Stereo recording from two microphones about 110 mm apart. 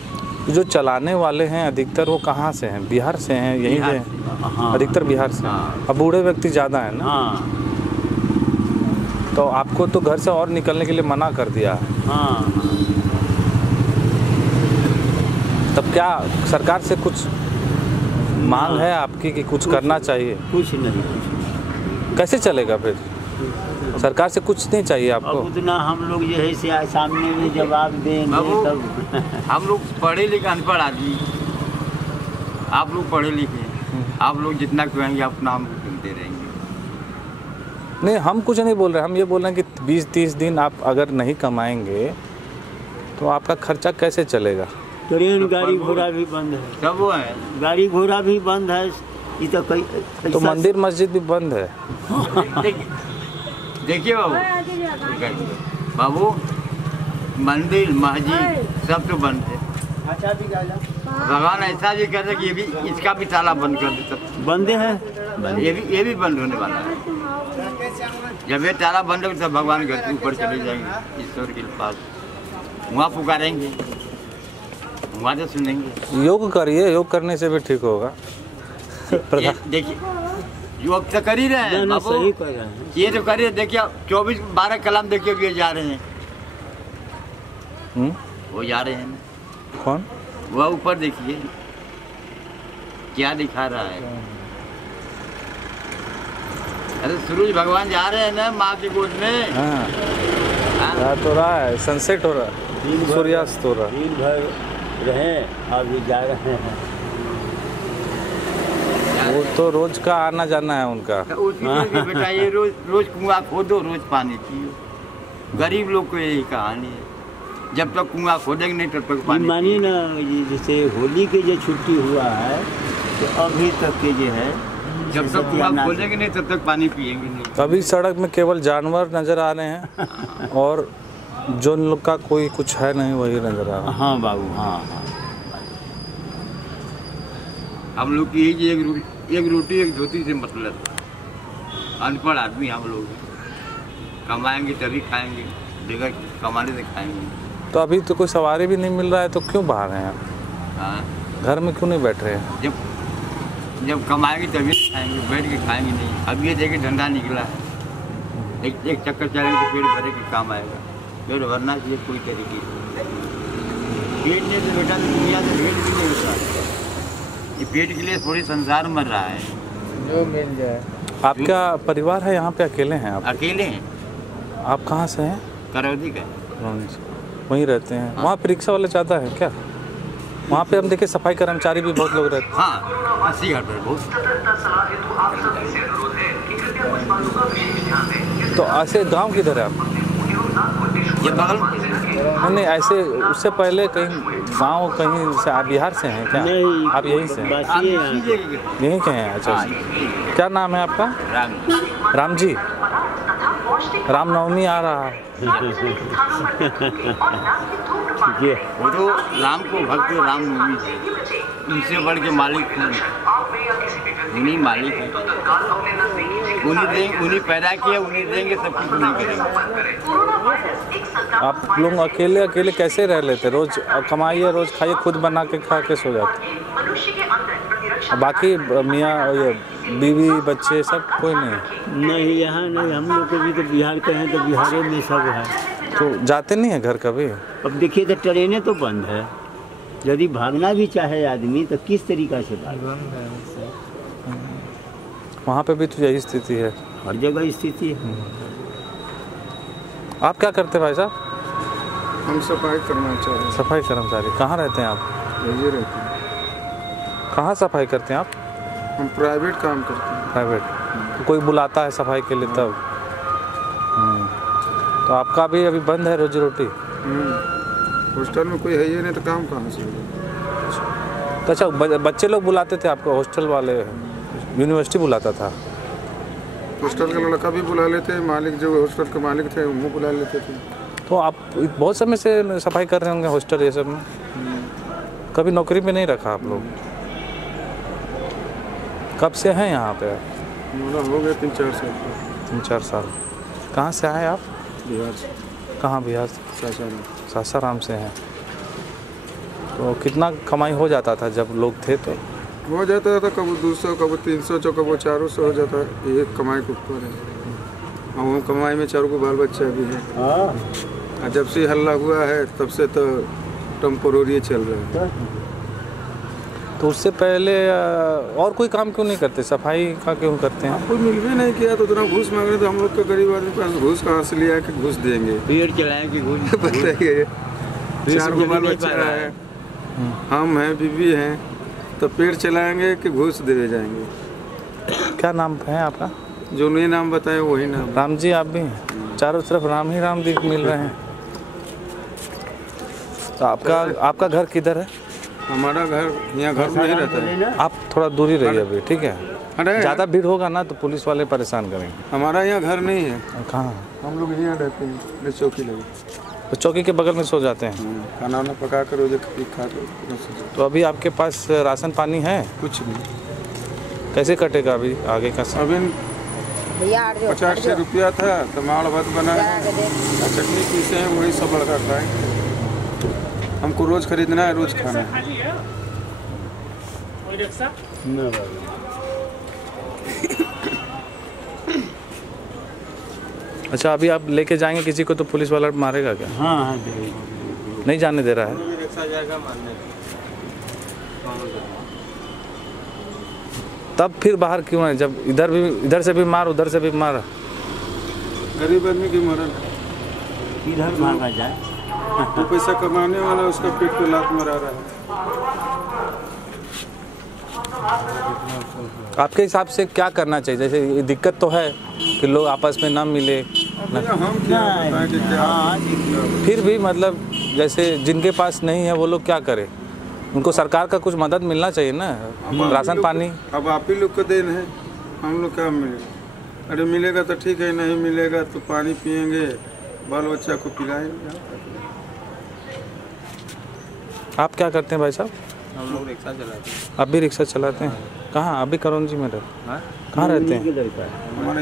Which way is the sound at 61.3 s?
5° right (ahead or behind).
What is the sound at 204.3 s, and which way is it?
Speech, 10° right (ahead or behind).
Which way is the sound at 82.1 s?
40° left (ahead or behind).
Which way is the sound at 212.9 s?
20° right (ahead or behind).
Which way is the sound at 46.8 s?
10° right (ahead or behind).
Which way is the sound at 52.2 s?
15° left (ahead or behind).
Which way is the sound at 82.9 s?
Centre (ahead or behind).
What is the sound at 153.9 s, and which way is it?
Speech, 5° left (ahead or behind).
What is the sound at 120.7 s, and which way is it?
Speech, 30° right (ahead or behind).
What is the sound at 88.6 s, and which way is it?
A man's voice, centre (ahead or behind).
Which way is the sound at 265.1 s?
5° right (ahead or behind).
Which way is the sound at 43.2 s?
5° right (ahead or behind).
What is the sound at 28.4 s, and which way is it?
Speech, 10° left (ahead or behind).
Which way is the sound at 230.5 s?
Centre (ahead or behind).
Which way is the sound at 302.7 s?
5° right (ahead or behind).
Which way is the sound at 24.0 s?
Centre (ahead or behind).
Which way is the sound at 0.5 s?
5° right (ahead or behind).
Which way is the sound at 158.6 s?
10° left (ahead or behind).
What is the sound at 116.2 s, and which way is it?
Speech, centre (ahead or behind).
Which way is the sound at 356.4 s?
Centre (ahead or behind).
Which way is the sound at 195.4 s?
5° right (ahead or behind).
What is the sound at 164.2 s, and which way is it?
Speech, 40° left (ahead or behind).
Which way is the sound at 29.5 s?
Centre (ahead or behind).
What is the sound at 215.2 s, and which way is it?
Speech, 20° right (ahead or behind).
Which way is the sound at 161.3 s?
30° left (ahead or behind).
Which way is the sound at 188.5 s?
5° right (ahead or behind).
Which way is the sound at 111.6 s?
15° left (ahead or behind).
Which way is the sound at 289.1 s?
Centre (ahead or behind).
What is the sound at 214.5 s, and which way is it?
Speech, 5° left (ahead or behind).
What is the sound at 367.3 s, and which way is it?
Speech, 10° left (ahead or behind).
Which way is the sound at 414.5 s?
25° left (ahead or behind).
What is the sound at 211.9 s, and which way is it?
Speech, 5° left (ahead or behind).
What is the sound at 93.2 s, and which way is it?
Speech, 5° right (ahead or behind).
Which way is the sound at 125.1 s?
20° left (ahead or behind).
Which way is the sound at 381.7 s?
25° right (ahead or behind).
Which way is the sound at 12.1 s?
15° left (ahead or behind).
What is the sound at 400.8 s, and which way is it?
Speech, 25° left (ahead or behind).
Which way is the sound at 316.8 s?
5° right (ahead or behind).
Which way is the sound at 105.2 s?
50° right (ahead or behind).